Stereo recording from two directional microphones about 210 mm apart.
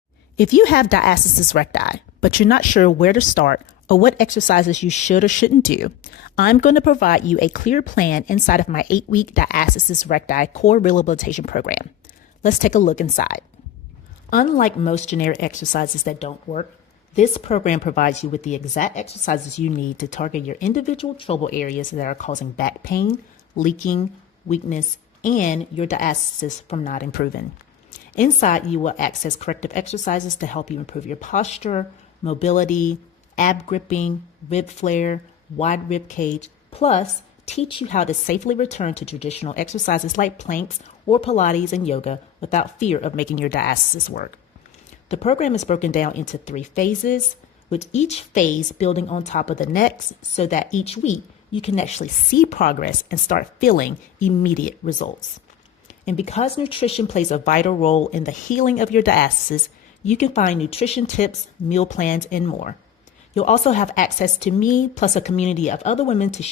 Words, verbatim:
If you have diastasis recti, but you're not sure where to start or what exercises you should or shouldn't do, I'm going to provide you a clear plan inside of my eight-week diastasis recti core rehabilitation program. Let's take a look inside. Unlike most generic exercises that don't work, this program provides you with the exact exercises you need to target your individual trouble areas that are causing back pain, leaking, weakness, and your diastasis from not improving. Inside, you will access corrective exercises to help you improve your posture, mobility, ab gripping, rib flare, wide rib cage, plus teach you how to safely return to traditional exercises like planks or Pilates and yoga without fear of making your diastasis work. The program is broken down into three phases, with each phase building on top of the next so that each week you can actually see progress and start feeling immediate results. And because nutrition plays a vital role in the healing of your diastasis, you can find nutrition tips, meal plans, and more. You'll also have access to me plus a community of other women to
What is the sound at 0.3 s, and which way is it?
A woman's voice, 45° left (ahead or behind).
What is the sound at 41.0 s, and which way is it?
Speech, 25° left (ahead or behind).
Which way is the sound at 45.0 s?
30° left (ahead or behind).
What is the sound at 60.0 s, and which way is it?
Speech, 30° left (ahead or behind).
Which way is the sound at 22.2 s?
40° left (ahead or behind).